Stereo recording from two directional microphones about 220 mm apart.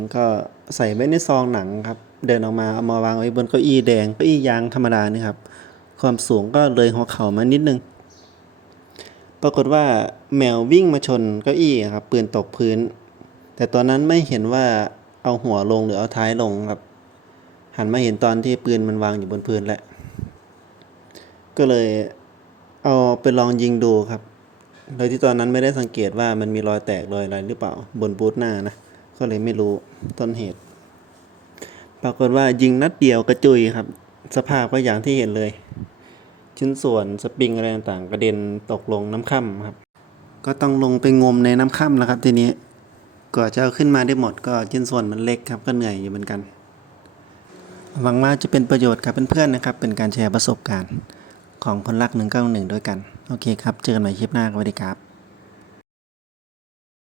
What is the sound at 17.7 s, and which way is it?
Speech, 25° right (ahead or behind).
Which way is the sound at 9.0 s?
25° right (ahead or behind).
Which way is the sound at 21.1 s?
30° right (ahead or behind).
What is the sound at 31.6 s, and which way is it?
A man's voice, 25° right (ahead or behind).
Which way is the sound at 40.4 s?
35° right (ahead or behind).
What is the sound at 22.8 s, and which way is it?
A man's voice, 30° right (ahead or behind).